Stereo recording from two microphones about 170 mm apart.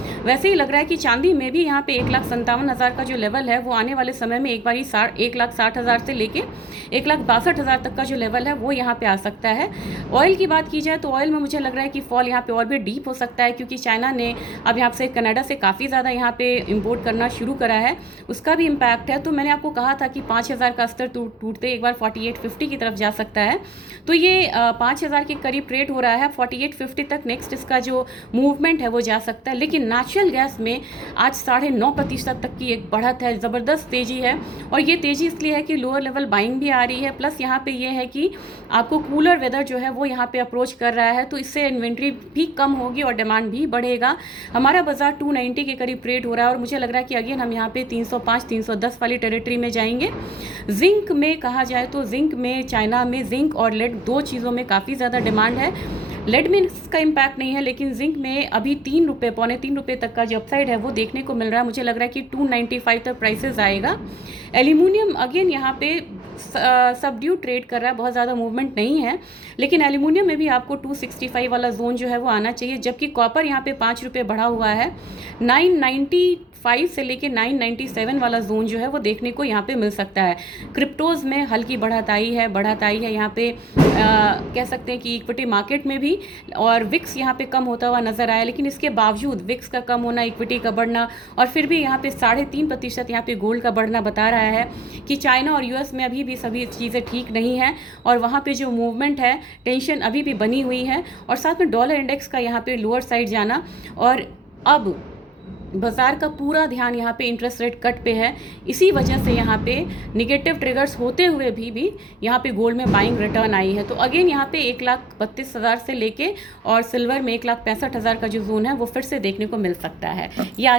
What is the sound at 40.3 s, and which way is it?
A woman's voice, 25° left (ahead or behind).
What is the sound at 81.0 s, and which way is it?
A woman's voice, 30° left (ahead or behind).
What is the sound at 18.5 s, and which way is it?
A woman's voice, 30° left (ahead or behind).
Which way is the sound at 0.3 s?
30° left (ahead or behind).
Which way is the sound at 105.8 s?
30° left (ahead or behind).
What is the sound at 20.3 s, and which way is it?
A woman's voice, 30° left (ahead or behind).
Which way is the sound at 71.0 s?
30° left (ahead or behind).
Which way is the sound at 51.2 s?
30° left (ahead or behind).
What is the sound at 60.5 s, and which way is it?
A woman's voice, 20° left (ahead or behind).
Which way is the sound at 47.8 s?
30° left (ahead or behind).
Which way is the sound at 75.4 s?
30° left (ahead or behind).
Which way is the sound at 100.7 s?
30° left (ahead or behind).